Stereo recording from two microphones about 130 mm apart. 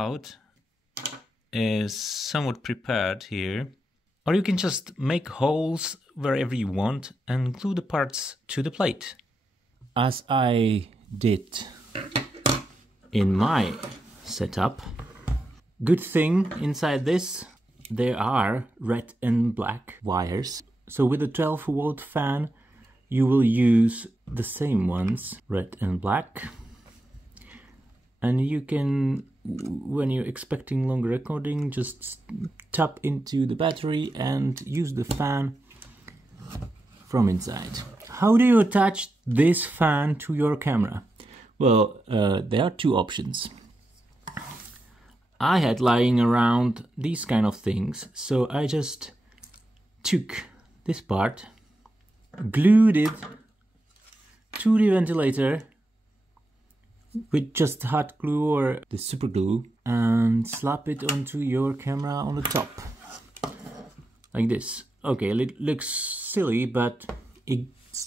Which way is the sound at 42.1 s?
35° right (ahead or behind).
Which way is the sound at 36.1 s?
20° right (ahead or behind).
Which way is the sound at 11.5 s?
40° right (ahead or behind).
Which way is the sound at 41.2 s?
60° right (ahead or behind).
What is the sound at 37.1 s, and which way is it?
Speech, 25° right (ahead or behind).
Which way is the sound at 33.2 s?
30° right (ahead or behind).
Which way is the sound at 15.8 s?
15° right (ahead or behind).